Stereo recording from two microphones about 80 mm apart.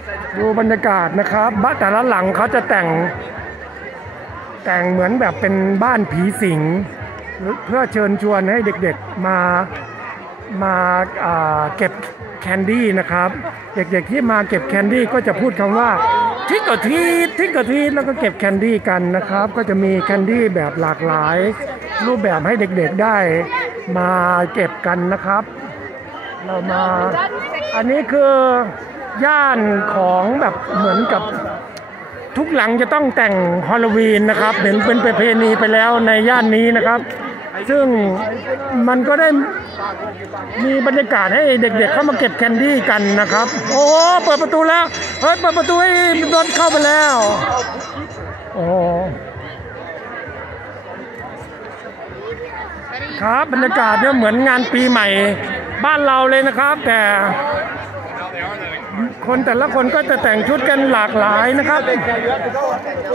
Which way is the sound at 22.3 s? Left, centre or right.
Right.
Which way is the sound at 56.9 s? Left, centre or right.
Right.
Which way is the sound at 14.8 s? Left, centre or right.
Centre.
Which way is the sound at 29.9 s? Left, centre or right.
Centre.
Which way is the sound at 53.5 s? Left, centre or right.
Centre.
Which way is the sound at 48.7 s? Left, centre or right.
Left.